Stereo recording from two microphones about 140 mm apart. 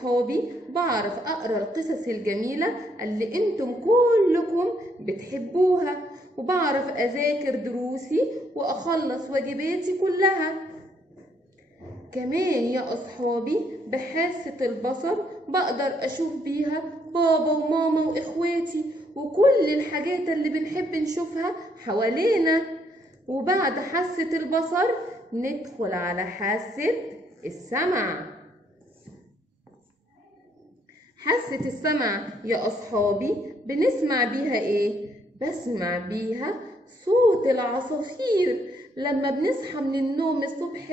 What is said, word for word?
صحابي بعرف اقرا القصص الجميله اللي انتم كلكم بتحبوها، وبعرف اذاكر دروسي واخلص واجباتي كلها. كمان يا اصحابي بحاسة البصر بقدر اشوف بيها بابا وماما واخواتي وكل الحاجات اللي بنحب نشوفها حوالينا. وبعد حاسة البصر ندخل على حاسة السمع. حاسة السمع يا أصحابي بنسمع بيها إيه؟ بسمع بيها صوت العصافير لما بنصحى من النوم الصبح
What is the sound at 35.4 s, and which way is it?
A woman's voice, 25° right (ahead or behind).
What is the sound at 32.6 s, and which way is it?
A woman's voice, 20° right (ahead or behind).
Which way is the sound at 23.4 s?
25° right (ahead or behind).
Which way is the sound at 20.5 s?
25° right (ahead or behind).